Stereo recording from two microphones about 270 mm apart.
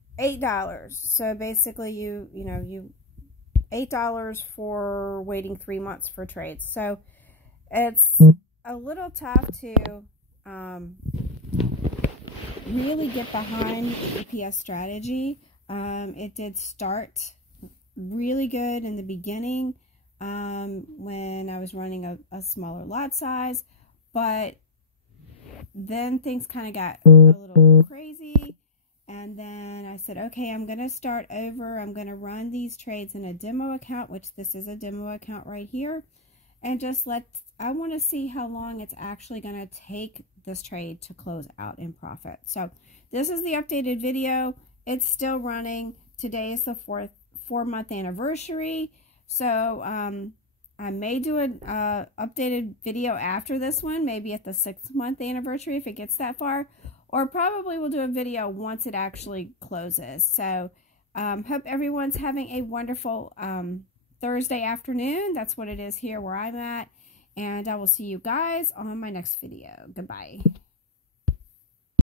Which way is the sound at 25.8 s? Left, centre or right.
Left.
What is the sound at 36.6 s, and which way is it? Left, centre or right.
A woman's voice, left.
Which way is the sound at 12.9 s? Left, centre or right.
Centre.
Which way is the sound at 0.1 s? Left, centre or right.
Centre.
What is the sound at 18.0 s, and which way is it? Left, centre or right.
Speech, left.